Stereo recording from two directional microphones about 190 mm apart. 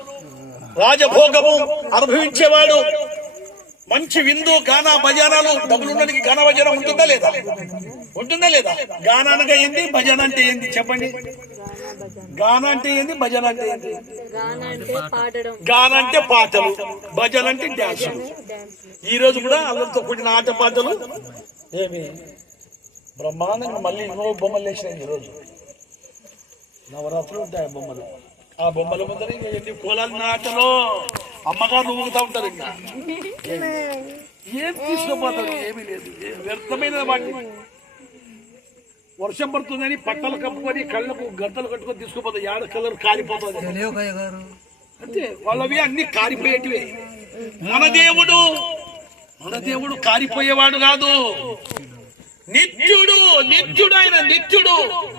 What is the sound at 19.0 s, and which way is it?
A man's voice, 10° left (ahead or behind).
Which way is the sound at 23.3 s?
20° left (ahead or behind).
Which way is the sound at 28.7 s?
35° left (ahead or behind).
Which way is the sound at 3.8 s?
55° left (ahead or behind).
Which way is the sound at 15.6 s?
10° right (ahead or behind).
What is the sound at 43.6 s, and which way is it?
A man's voice, 55° right (ahead or behind).